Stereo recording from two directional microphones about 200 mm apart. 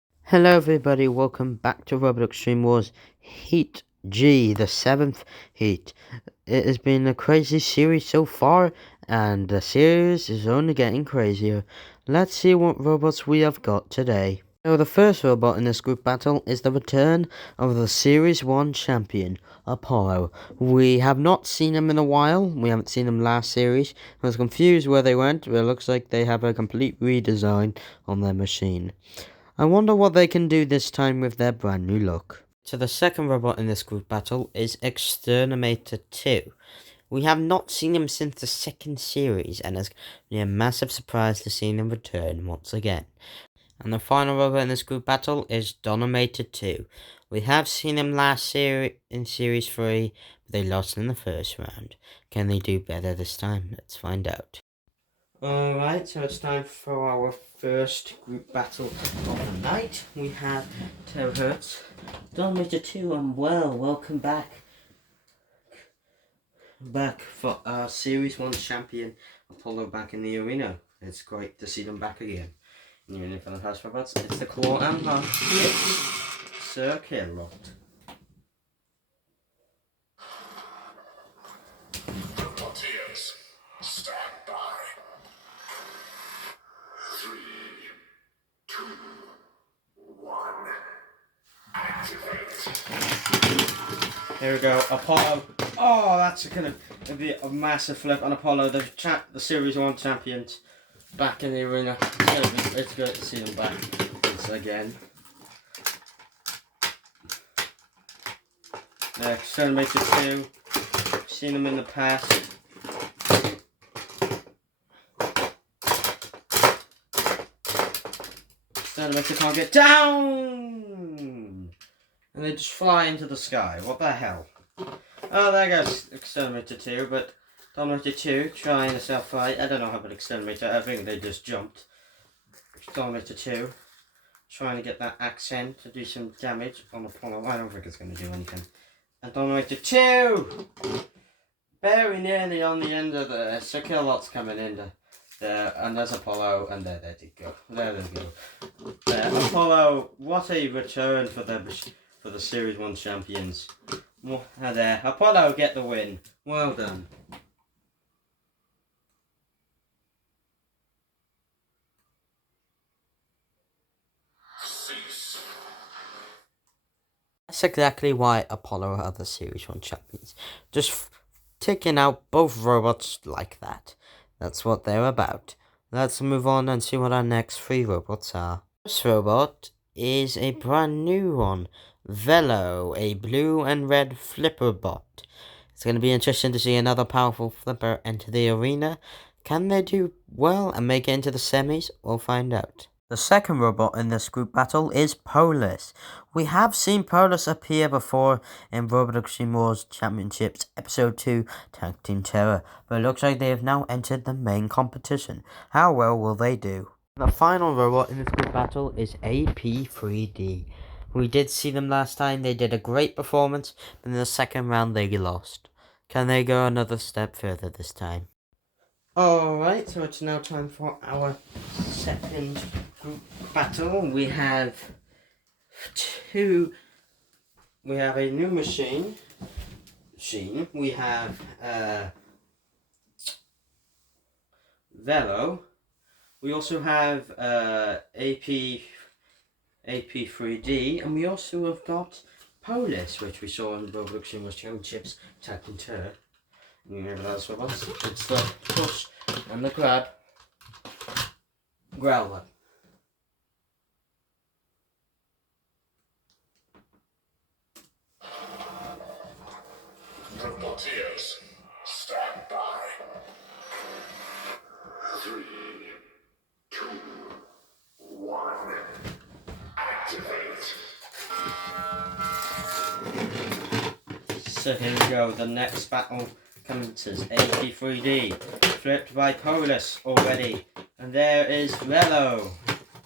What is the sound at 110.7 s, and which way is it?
Dishes, 15° right (ahead or behind).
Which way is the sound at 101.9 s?
Centre (ahead or behind).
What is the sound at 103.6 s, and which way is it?
Speech, 50° right (ahead or behind).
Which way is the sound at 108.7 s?
15° right (ahead or behind).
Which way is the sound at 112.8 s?
15° right (ahead or behind).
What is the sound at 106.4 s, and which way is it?
Typewriter, 15° right (ahead or behind).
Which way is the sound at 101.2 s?
50° right (ahead or behind).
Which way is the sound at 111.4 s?
45° right (ahead or behind).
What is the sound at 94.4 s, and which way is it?
Speech, 45° right (ahead or behind).